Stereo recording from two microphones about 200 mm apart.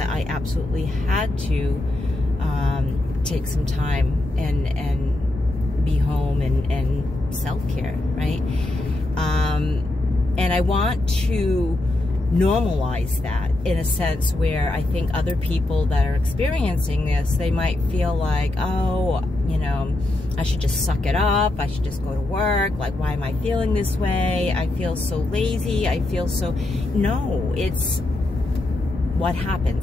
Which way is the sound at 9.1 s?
5° left (ahead or behind).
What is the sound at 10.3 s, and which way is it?
Speech, 5° left (ahead or behind).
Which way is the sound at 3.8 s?
35° right (ahead or behind).